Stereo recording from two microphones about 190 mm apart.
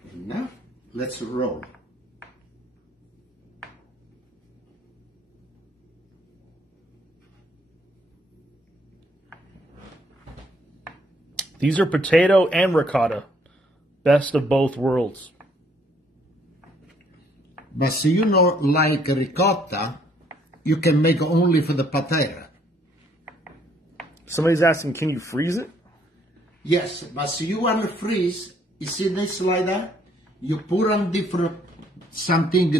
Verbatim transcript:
And now let's roll. These are potato and ricotta. Best of both worlds. But so you know, like ricotta, you can make only for the potato. Somebody's asking, can you freeze it? Yes, but so you want to freeze, you see this like that? You put on different something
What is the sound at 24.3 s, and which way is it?
Speech, 15° left (ahead or behind).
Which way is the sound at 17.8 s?
55° left (ahead or behind).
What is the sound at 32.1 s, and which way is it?
Speech, 50° left (ahead or behind).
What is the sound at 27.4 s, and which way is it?
Speech, 30° left (ahead or behind).